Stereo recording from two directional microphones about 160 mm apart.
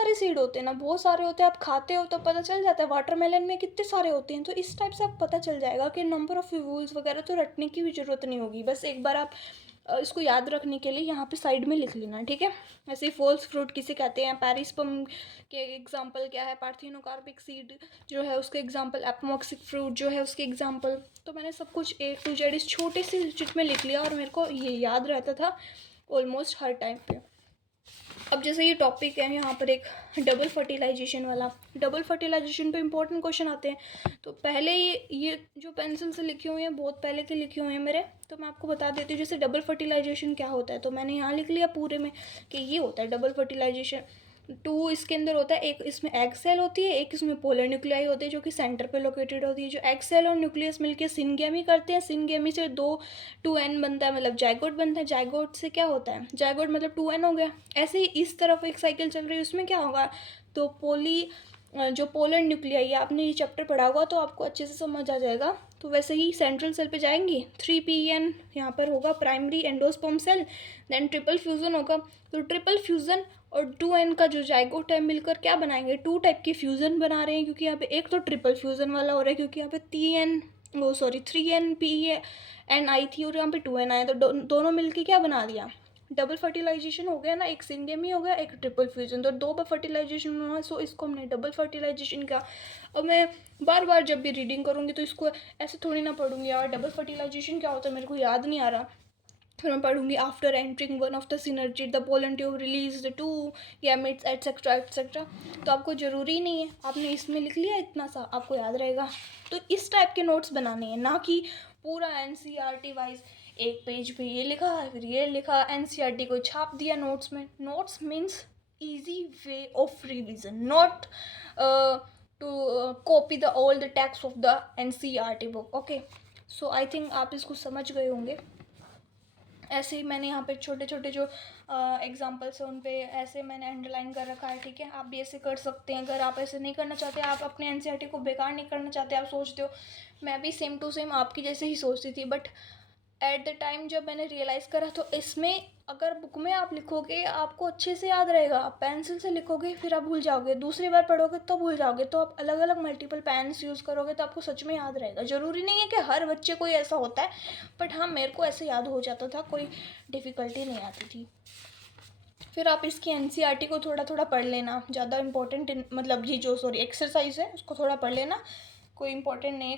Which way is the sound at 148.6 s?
25° right (ahead or behind).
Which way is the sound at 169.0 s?
20° right (ahead or behind).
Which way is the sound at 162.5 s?
30° right (ahead or behind).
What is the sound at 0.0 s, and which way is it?
Speech, 40° right (ahead or behind).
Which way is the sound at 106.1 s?
35° right (ahead or behind).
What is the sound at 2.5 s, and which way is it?
A woman's voice, 40° right (ahead or behind).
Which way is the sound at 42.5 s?
45° right (ahead or behind).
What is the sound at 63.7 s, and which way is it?
A woman's voice, 40° right (ahead or behind).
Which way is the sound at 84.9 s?
40° right (ahead or behind).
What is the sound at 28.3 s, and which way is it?
A woman's voice, 50° right (ahead or behind).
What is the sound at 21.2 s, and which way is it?
Speech, 35° right (ahead or behind).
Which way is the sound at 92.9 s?
50° right (ahead or behind).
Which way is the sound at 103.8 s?
35° right (ahead or behind).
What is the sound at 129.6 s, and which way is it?
A woman's voice, 35° right (ahead or behind).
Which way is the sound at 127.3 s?
40° right (ahead or behind).